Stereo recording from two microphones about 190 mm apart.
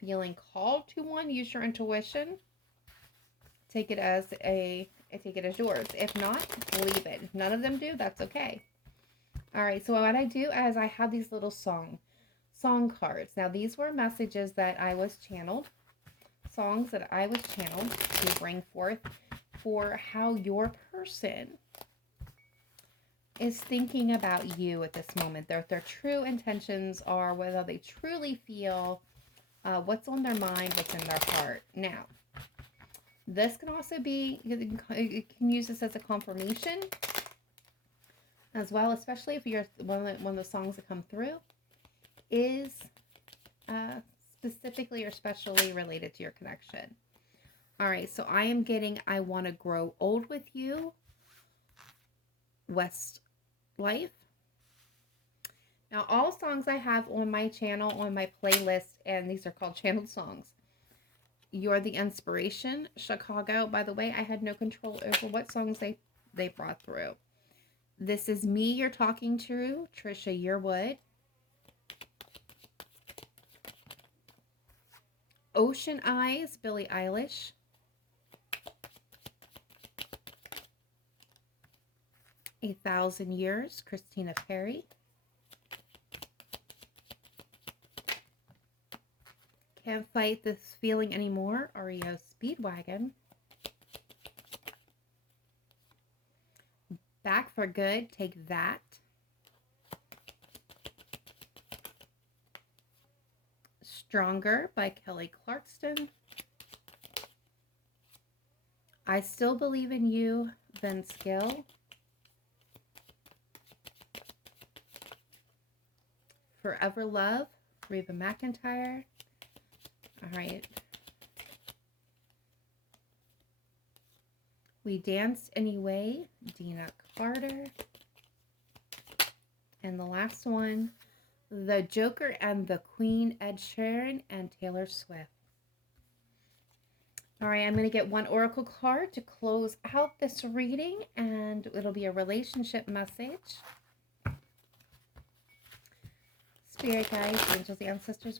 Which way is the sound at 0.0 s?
55° left (ahead or behind).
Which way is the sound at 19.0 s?
15° left (ahead or behind).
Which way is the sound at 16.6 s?
55° left (ahead or behind).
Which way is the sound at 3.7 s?
55° left (ahead or behind).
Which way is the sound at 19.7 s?
55° left (ahead or behind).